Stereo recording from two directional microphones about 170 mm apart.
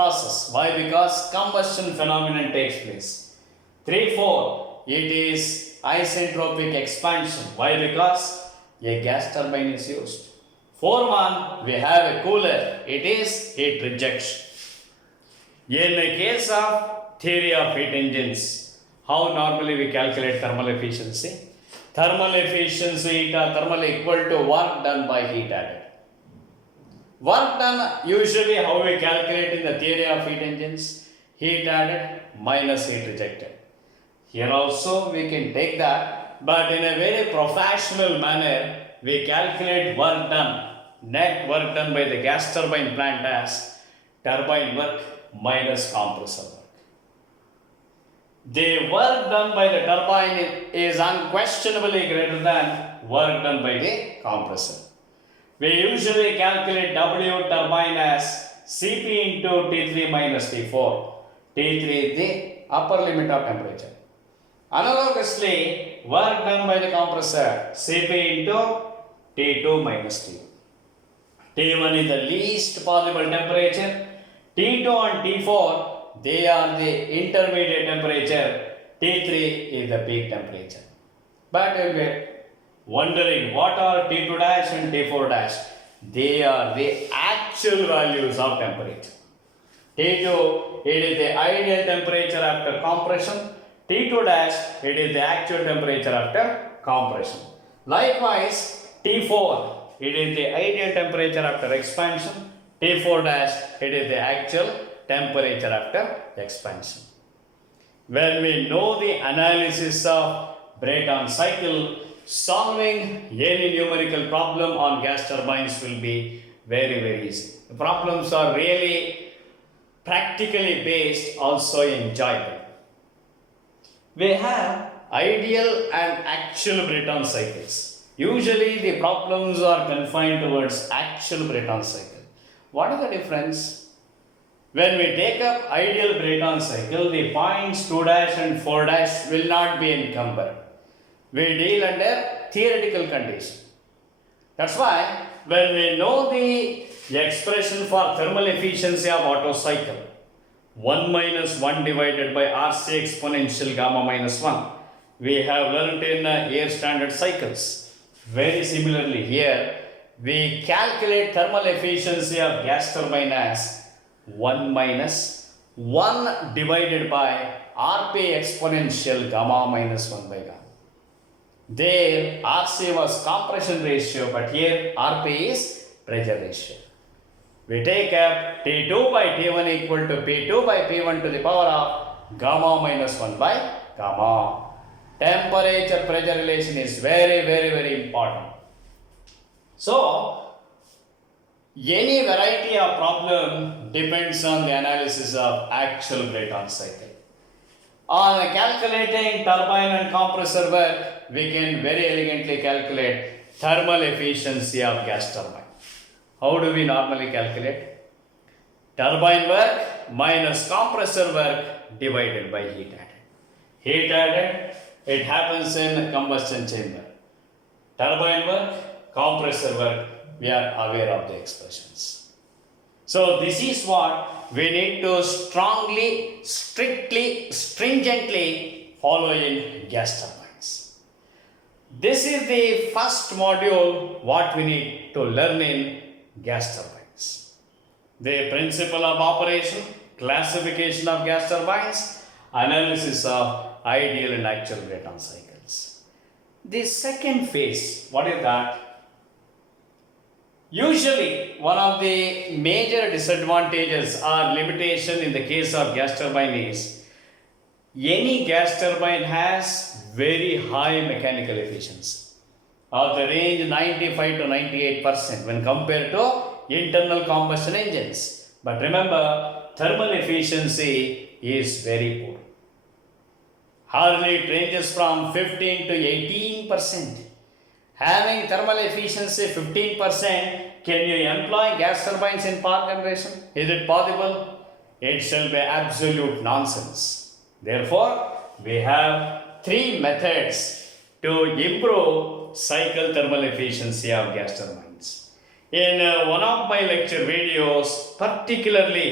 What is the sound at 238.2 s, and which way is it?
A man's voice, 15° right (ahead or behind).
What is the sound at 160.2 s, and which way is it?
A man's voice, 10° right (ahead or behind).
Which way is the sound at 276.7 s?
20° right (ahead or behind).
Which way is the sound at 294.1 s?
5° right (ahead or behind).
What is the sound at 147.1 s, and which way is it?
A man's voice, 15° left (ahead or behind).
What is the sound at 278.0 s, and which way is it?
Speech, 15° right (ahead or behind).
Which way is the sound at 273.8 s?
15° right (ahead or behind).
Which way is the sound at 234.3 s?
15° right (ahead or behind).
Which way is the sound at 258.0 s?
Centre (ahead or behind).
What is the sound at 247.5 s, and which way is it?
Speech, 20° right (ahead or behind).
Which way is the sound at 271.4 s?
10° right (ahead or behind).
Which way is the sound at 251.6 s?
15° right (ahead or behind).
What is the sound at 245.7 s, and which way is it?
A man's voice, 10° right (ahead or behind).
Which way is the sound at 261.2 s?
20° right (ahead or behind).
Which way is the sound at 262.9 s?
10° right (ahead or behind).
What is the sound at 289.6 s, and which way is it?
Speech, 5° right (ahead or behind).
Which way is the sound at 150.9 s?
10° left (ahead or behind).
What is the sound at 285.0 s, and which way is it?
Speech, 15° right (ahead or behind).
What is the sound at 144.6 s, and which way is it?
A man's voice, 15° right (ahead or behind).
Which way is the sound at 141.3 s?
15° right (ahead or behind).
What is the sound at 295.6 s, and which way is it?
Speech, centre (ahead or behind).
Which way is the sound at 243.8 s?
10° right (ahead or behind).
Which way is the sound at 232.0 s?
5° right (ahead or behind).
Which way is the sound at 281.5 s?
10° right (ahead or behind).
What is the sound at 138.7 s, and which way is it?
A man's voice, 10° right (ahead or behind).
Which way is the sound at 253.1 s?
Centre (ahead or behind).